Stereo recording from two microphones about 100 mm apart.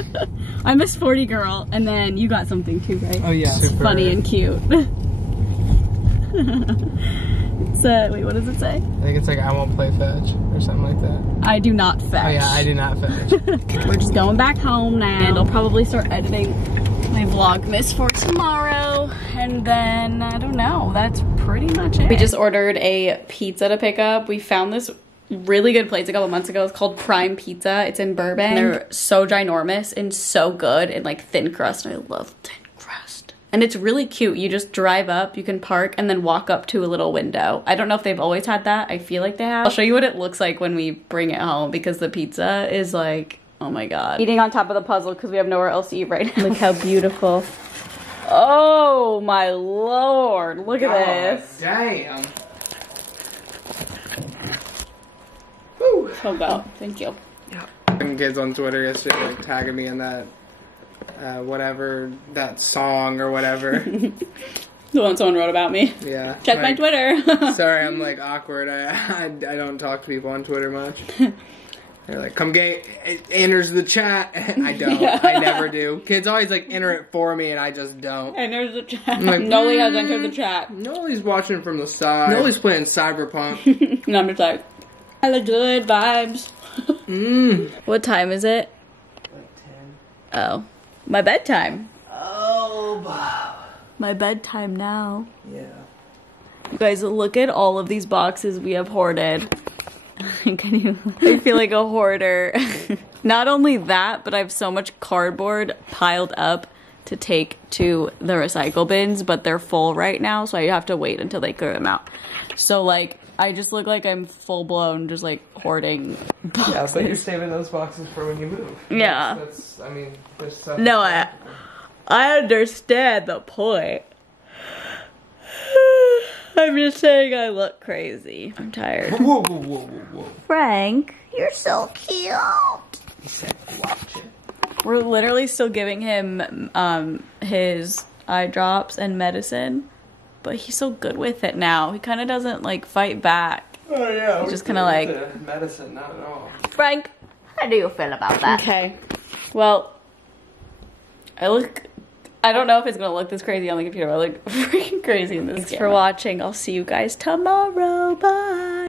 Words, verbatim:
I'm a sporty girl, and then you got something too, right? Oh yeah, super funny and cute. It's uh, wait, what does it say? I think it's like, I won't play fetch, or something like that. I do not fetch. Oh yeah, I do not fetch. We're just going back home now, and I'll probably start editing my Vlogmas for tomorrow, and then, I don't know, that's pretty much it. We just ordered a pizza to pick up. We found this really good place a couple months ago. It's called Prime Pizza. It's in Burbank. They're so ginormous and so good, and like thin crust, and I love thin crust. And it's really cute. You just drive up, you can park, and then walk up to a little window. I don't know if they've always had that. I feel like they have. I'll show you what it looks like when we bring it home, because the pizza is like, oh my god. Eating on top of the puzzle because we have nowhere else to eat right now. Look how beautiful. Oh my lord, look at oh, this. Damn. Woo. So go. Thank you. Yeah. Some kids on Twitter yesterday like tagging me in that uh, whatever, that song or whatever. The one someone wrote about me. Yeah. Check like, my Twitter. Sorry, I'm like awkward. I, I I don't talk to people on Twitter much. They're like, come get, it enters the chat. I don't. Yeah. I never do. Kids always like enter it for me and I just don't. Enters the chat. Like, Noli has entered the chat. Noli's watching from the side. Noli's playing Cyberpunk. No, I'm just like, I look good vibes. Mm. What time is it? Like ten. Oh. My bedtime. Oh, wow. My bedtime now. Yeah. You guys, look at all of these boxes we have hoarded. Can you? I feel like a hoarder. Not only that, but I have so much cardboard piled up to take to the recycle bins, but they're full right now, so I have to wait until they clear them out. So like, I just look like I'm full blown just like hoarding boxes. Yeah, but you're saving those boxes for when you move. Yeah. That's, that's I mean, there's stuff. No, I, I understand the point. I'm just saying I look crazy. I'm tired. Whoa, whoa, whoa, whoa, whoa. Frank, you're so cute. He said, watch it. We're literally still giving him um, his eye drops and medicine, but he's so good with it now. He kind of doesn't like fight back. Oh yeah. He's just kind of like medicine, not at all. Frank, how do you feel about that? Okay. Well, I look. I don't know if it's gonna look this crazy on the computer. I look freaking crazy in this. Thanks camera. for watching. I'll see you guys tomorrow. Bye.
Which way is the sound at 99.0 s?
10° left (ahead or behind).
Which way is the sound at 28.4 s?
10° left (ahead or behind).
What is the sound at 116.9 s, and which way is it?
Speech, 15° right (ahead or behind).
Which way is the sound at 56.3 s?
15° left (ahead or behind).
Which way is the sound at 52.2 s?
15° right (ahead or behind).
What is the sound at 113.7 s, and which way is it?
Speech, 35° left (ahead or behind).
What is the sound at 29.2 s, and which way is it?
Speech, centre (ahead or behind).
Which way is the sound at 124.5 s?
5° left (ahead or behind).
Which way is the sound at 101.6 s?
10° left (ahead or behind).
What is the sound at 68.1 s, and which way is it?
Speech, 20° left (ahead or behind).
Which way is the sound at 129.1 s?
15° right (ahead or behind).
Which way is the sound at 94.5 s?
40° left (ahead or behind).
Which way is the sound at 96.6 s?
15° right (ahead or behind).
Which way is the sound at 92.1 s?
15° right (ahead or behind).